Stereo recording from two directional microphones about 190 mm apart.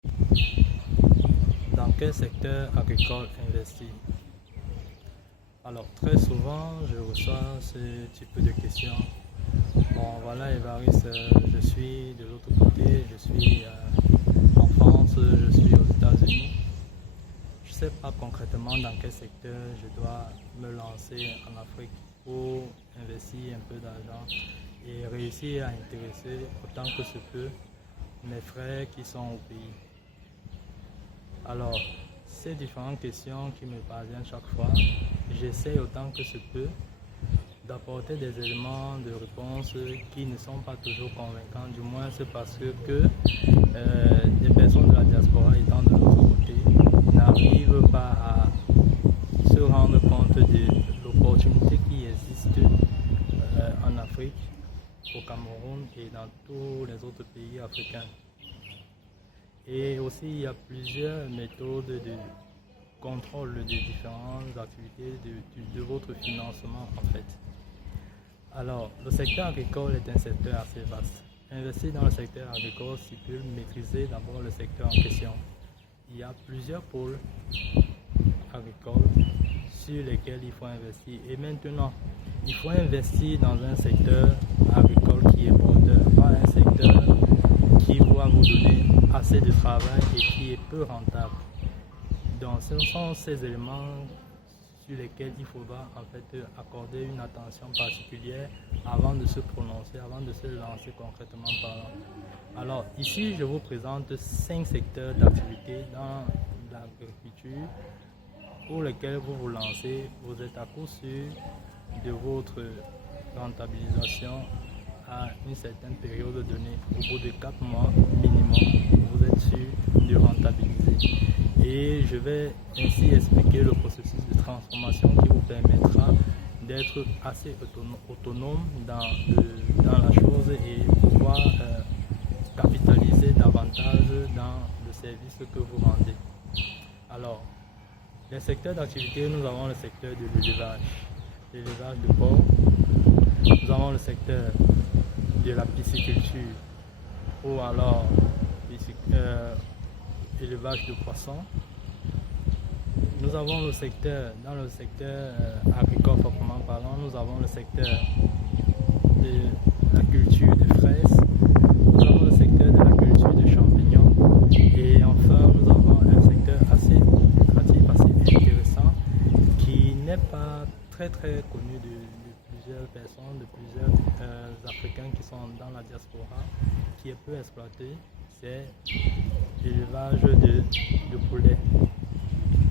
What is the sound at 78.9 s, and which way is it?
Speech, 5° right (ahead or behind).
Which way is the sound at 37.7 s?
5° right (ahead or behind).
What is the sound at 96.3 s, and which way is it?
Speech, 5° right (ahead or behind).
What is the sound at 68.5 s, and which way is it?
Speech, 5° right (ahead or behind).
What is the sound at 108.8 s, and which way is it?
Speech, 5° right (ahead or behind).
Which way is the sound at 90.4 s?
5° right (ahead or behind).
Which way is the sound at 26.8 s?
5° right (ahead or behind).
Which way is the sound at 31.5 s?
5° right (ahead or behind).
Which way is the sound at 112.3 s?
5° right (ahead or behind).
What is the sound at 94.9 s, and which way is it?
Speech, 5° right (ahead or behind).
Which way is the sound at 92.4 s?
5° right (ahead or behind).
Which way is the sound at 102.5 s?
5° right (ahead or behind).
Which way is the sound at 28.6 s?
5° right (ahead or behind).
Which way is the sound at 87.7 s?
5° right (ahead or behind).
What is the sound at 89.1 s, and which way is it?
Speech, 5° right (ahead or behind).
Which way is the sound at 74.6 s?
5° right (ahead or behind).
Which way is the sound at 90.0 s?
20° right (ahead or behind).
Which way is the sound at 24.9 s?
5° right (ahead or behind).